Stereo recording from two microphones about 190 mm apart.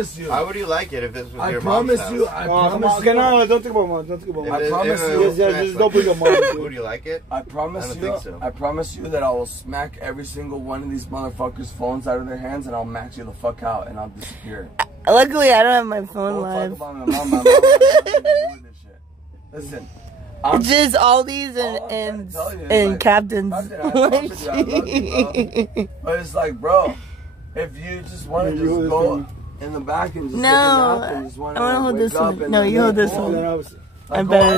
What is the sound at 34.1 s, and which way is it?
A man's voice, centre (ahead or behind).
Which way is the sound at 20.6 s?
30° right (ahead or behind).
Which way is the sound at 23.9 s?
25° right (ahead or behind).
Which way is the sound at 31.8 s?
25° left (ahead or behind).